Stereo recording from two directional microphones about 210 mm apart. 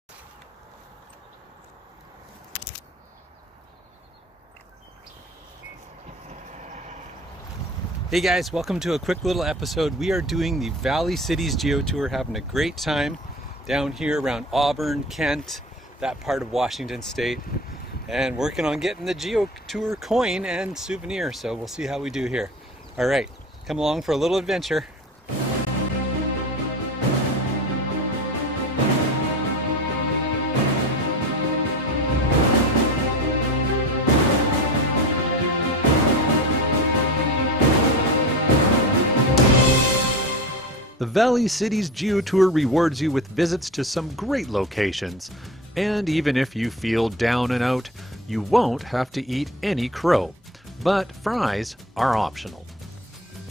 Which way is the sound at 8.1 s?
Centre (ahead or behind).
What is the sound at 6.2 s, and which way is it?
Vehicle, 35° right (ahead or behind).